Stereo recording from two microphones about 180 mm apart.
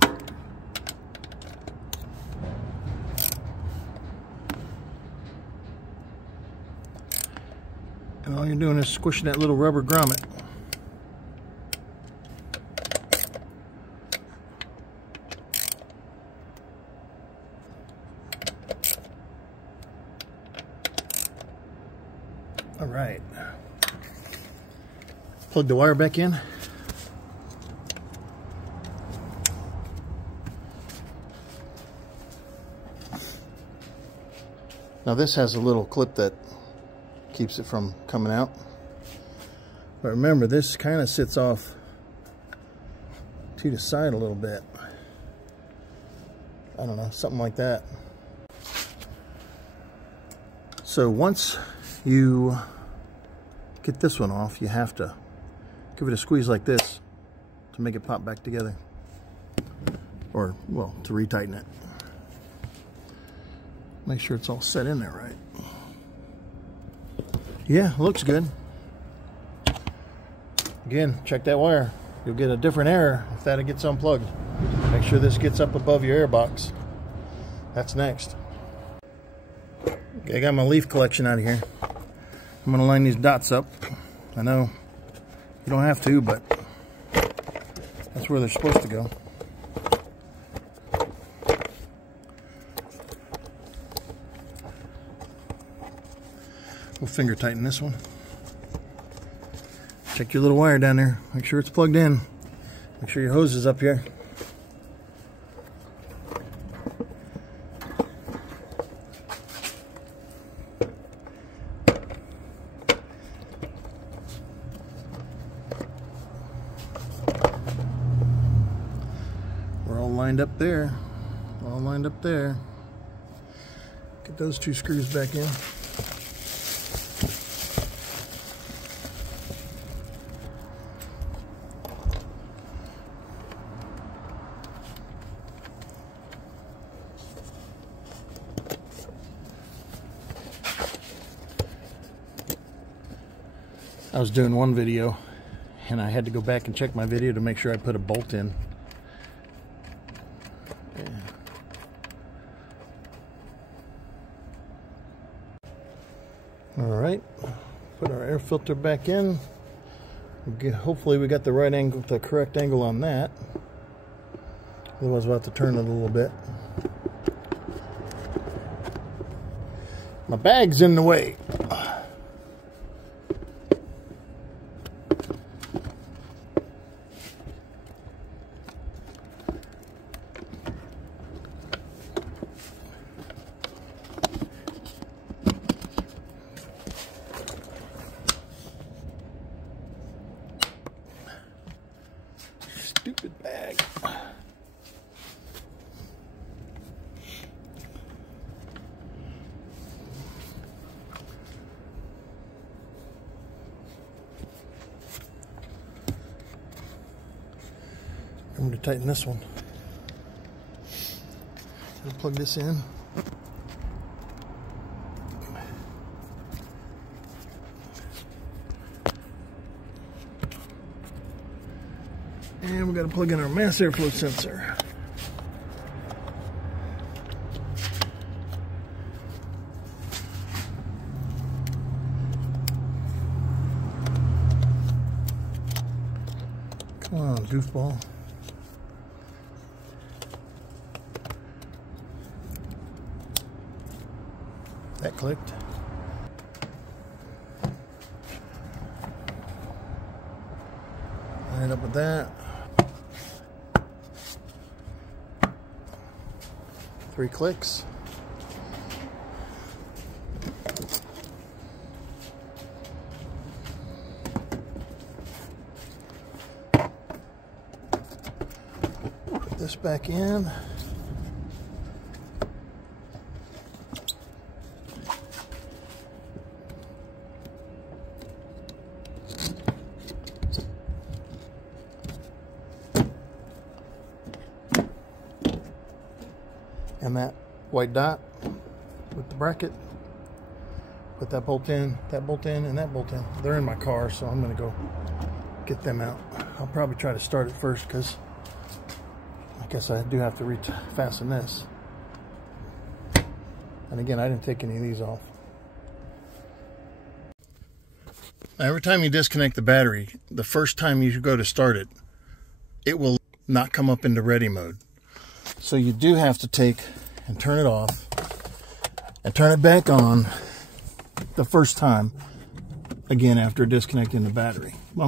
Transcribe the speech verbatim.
And all you're doing is squishing that little rubber grommet. All right. Plug the wire back in. Now this has a little clip that keeps it from coming out. But remember, this kind of sits off to the side a little bit. I don't know, something like that. So once you get this one off, you have to give it a squeeze like this to make it pop back together. Or, well, to retighten it. Make sure it's all set in there right. Yeah, looks good. Again, check that wire. You'll get a different error if that gets unplugged. Make sure this gets up above your air box. That's next. Okay, I got my leaf collection out of here. I'm gonna line these dots up. I know you don't have to, but that's where they're supposed to go. We'll finger tighten this one. Check your little wire down there. Make sure it's plugged in. Make sure your hose is up here. We're all lined up there. All lined up there. Get those two screws back in. I was doing one video and I had to go back and check my video to make sure I put a bolt in. Yeah. Alright, put our air filter back in. Hopefully we got the right angle, the correct angle on that. Otherwise we'll have to turn it a little bit. My bag's in the way. Stupid bag. I'm going to tighten this one. I'll plug this in. And we've got to plug in our mass airflow sensor. Come on, goofball. That clicked. Line up with that. Three clicks. Put this back in. And that white dot with the bracket, put that bolt in, that bolt in, and that bolt in. They're in my car, so I'm gonna go get them out. I'll probably try to start it first because I guess I do have to refasten this. And again, I didn't take any of these off. Now, every time you disconnect the battery, the first time you go to start it, it will not come up into ready mode. So you do have to take and turn it off and turn it back on the first time, again, after disconnecting the battery. Well,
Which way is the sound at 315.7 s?
20° right (ahead or behind).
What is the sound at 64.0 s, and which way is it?
Speech, 25° left (ahead or behind).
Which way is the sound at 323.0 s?
35° right (ahead or behind).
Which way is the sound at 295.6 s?
10° left (ahead or behind).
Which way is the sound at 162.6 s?
15° left (ahead or behind).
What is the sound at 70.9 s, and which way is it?
Speech, 10° left (ahead or behind).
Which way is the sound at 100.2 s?
10° left (ahead or behind).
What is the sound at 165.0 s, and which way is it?
Speech, 15° left (ahead or behind).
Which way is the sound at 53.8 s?
15° left (ahead or behind).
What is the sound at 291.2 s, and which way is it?
Speech, 5° left (ahead or behind).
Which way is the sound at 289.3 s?
10° left (ahead or behind).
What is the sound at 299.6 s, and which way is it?
Speech, 10° left (ahead or behind).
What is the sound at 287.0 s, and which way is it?
Vehicle, 10° left (ahead or behind).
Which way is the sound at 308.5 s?
Centre (ahead or behind).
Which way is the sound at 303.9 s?
10° left (ahead or behind).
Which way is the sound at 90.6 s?
20° left (ahead or behind).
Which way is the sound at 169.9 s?
10° left (ahead or behind).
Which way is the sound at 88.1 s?
15° left (ahead or behind).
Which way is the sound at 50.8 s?
20° left (ahead or behind).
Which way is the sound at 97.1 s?
25° left (ahead or behind).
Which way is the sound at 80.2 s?
Centre (ahead or behind).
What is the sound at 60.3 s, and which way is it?
Speech, 20° left (ahead or behind).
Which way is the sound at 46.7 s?
20° left (ahead or behind).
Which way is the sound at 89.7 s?
20° left (ahead or behind).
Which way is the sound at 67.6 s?
10° left (ahead or behind).